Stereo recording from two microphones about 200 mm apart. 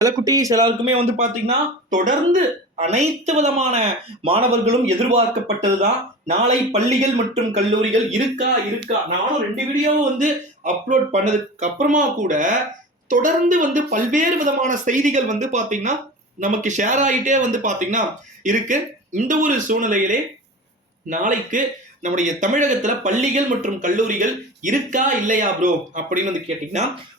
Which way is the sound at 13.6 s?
40° right (ahead or behind).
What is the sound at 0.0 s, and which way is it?
Speech, 15° right (ahead or behind).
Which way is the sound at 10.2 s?
35° right (ahead or behind).